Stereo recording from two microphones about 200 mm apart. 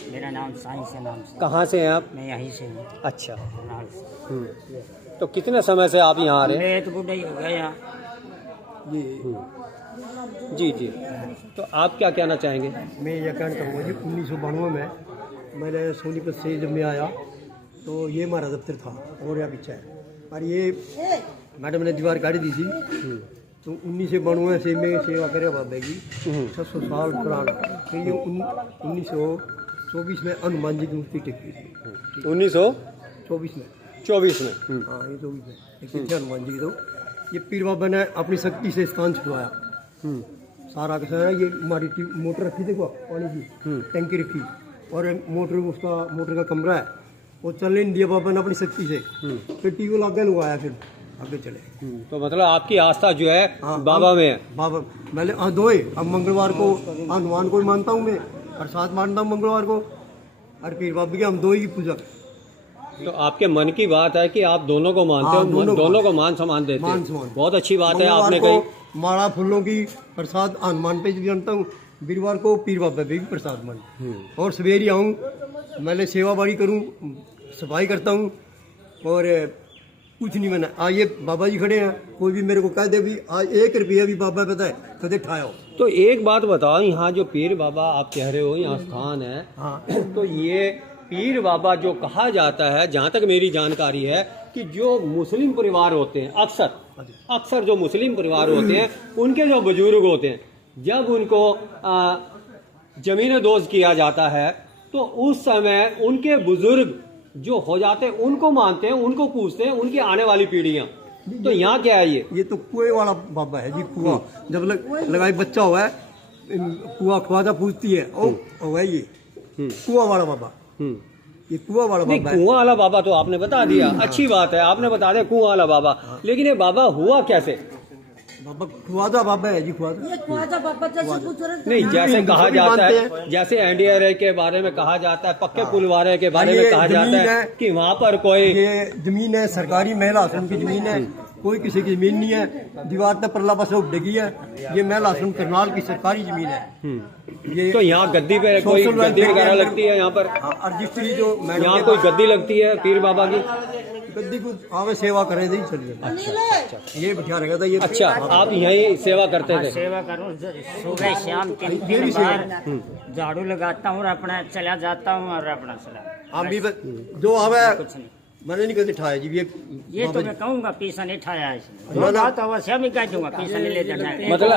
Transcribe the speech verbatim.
मेरा नाम साहिल से नाम से। कहाँ से हैं आप? मैं यहीं से हूँ। अच्छा। तो कितने समय से आप यहाँ आ रहे हैं? मैं तो बुढ़ा ही हो गया यहाँ। जी जी जी। तो आप क्या कहना चाहेंगे? मैं ये कहना चाहूँगा जी, उन्नीस सौ बानवे में मैंने सोनीपत से जब मैं आया तो ये हमारा दफ्तर था और यहाँ पीछे है, और ये मैडम ने दीवार काटी दी थी। तो उन्नीस सौ बानवे से मैं सेवा करे बाबे की छः सौ साल पुराना। फिर ये उन्नीस सौ चौबीस में हनुमान जी की मूर्ति टेकी थी। उन्नीस सौ चौबीस में चौबीस में हाँ ये चौबीस में टेकी थी हनुमान जी की। तो ये पीर बाबा ने अपनी शक्ति से स्थान छुड़वाया सारा का सारा। ये हमारी मोटर रखी देखो पानी की टंकी रखी, और मोटर उसका मोटर का कमरा है वो चलने नहीं दिया बाबा ने अपनी शक्ति से। फिर ट्यूबवेल आगे लगवाया, फिर आगे चले। तो मतलब आपकी आस्था जो है हाँ, बाबा में है। बाबा मैंने हाँ दो अब मंगलवार को हनुमान को मानता हूँ मैं, और साथ मानता हूँ मंगलवार को, और पीर बाबा की हम दो ही पूजा। तो आपके मन की बात है कि आप दोनों को मानते हो, दोनों, दोनों को मान सम्मान देते हैं। बहुत अच्छी बात है आपने कही। माला फूलों की प्रसाद हनुमान पे भी जानता हूँ, वीरवार को पीर बाबा पे भी प्रसाद मान, और सवेरे आऊँ मैंने सेवा बाड़ी करूँ, सफाई करता हूँ, और कुछ नहीं मैंने आ ये बाबा जी खड़े हैं, कोई भी मेरे को कह दे भी आज एक रुपया भी बाबा पता है कदे ठाया हो। तो एक बात बताओ, यहाँ जो पीर बाबा आप कह रहे हो यहाँ स्थान है हाँ, तो ये पीर बाबा जो कहा जाता है, जहाँ तक मेरी जानकारी है कि जो मुस्लिम परिवार होते हैं, अक्सर अक्सर जो मुस्लिम परिवार होते हैं उनके जो बुजुर्ग होते हैं, जब उनको जमीन दोज किया जाता है तो उस समय उनके बुजुर्ग जो हो जाते हैं उनको मानते हैं, उनको पूछते हैं उनकी आने वाली पीढ़ियां। तो यहाँ क्या है? ये ये तो कुएं वाला बाबा है जी। कुआं जब लग, लगाई बच्चा हुआ है, कुआं ख्वाजा पूछती है ओ, ओ है ये कुआं वाला बाबा। ये कुआं वाला बाबा है। कुआं वाला बाबा तो आपने बता दिया, अच्छी बात है, आपने बता दिया कुआं वाला बाबा। लेकिन ये बाबा हुआ कैसे? बाबा ख्वाजा बाबा है जी। ख्वाजा ख्वाजा बाबा जैसे नहीं, जैसे कहा जाता है, जैसे एनडीआरएफ के बारे में कहा जाता है, पक्के पुल वाले के बारे में कहा जाता है कि वहाँ पर कोई ये जमीन है सरकारी, महिला आश्रम की जमीन है, कोई किसी की जमीन नहीं है। दीवार तक परला बस उड़ेगी है, ये महिला आश्रम करनाल की सरकारी जमीन है। ये तो यहाँ गद्दी पे कोई गद्दी वगैरह लगती है यहाँ पर? रजिस्ट्री जो यहाँ कोई गद्दी लगती है पीर बाबा की? गद्दी को आगे सेवा करे दी चलिए। अच्छा अच्छा, ये बिठा रहेगा था ये। अच्छा, आप यही सेवा करते थे? सेवा करूँ सुबह शाम तीन तीन बार झाड़ू लगाता हूँ और अपना चला जाता हूँ और अपना चला। आप भी जो आवे कुछ नहीं, मैंने नहीं कभी ठाया जी। ये ये तो मैं कहूँगा पीसा नहीं ठाया है, बात अवश्य भी कह दूंगा पीसा नहीं ले जाना। मतलब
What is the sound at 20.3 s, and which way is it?
A man's voice, 15° right (ahead or behind).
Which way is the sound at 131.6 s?
40° right (ahead or behind).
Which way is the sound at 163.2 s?
5° right (ahead or behind).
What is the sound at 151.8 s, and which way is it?
A man's voice, 30° right (ahead or behind).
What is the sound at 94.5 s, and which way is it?
A man's voice, 25° right (ahead or behind).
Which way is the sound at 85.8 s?
35° right (ahead or behind).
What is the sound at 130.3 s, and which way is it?
Speech, 25° right (ahead or behind).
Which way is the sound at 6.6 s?
10° right (ahead or behind).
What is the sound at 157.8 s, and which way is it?
Speech, 25° right (ahead or behind).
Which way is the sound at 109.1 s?
30° right (ahead or behind).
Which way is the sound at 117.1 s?
10° right (ahead or behind).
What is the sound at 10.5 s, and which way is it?
A man's voice, 25° right (ahead or behind).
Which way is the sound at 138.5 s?
15° right (ahead or behind).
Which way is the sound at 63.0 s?
30° right (ahead or behind).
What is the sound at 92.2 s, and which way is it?
A man's voice, 30° right (ahead or behind).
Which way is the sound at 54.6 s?
10° right (ahead or behind).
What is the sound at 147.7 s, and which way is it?
A man's voice, 40° right (ahead or behind).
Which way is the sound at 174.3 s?
25° right (ahead or behind).